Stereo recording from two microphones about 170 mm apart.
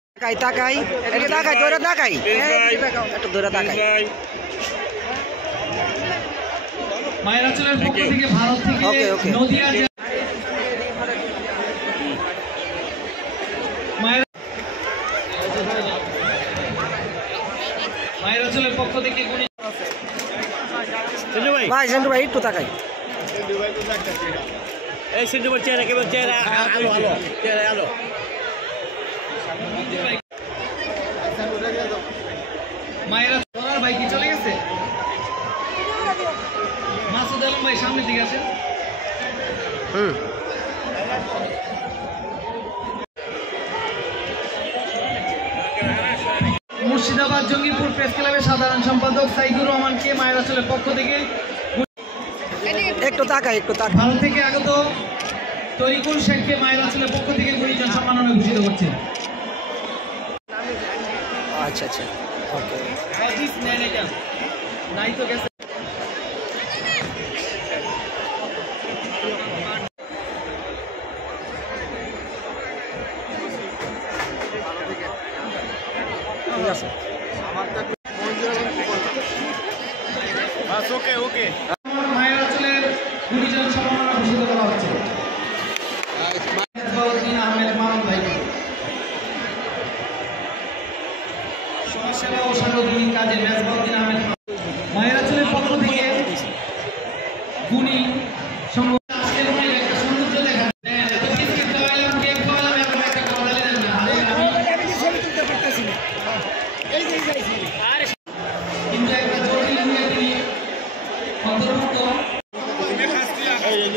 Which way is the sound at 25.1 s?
45° right (ahead or behind).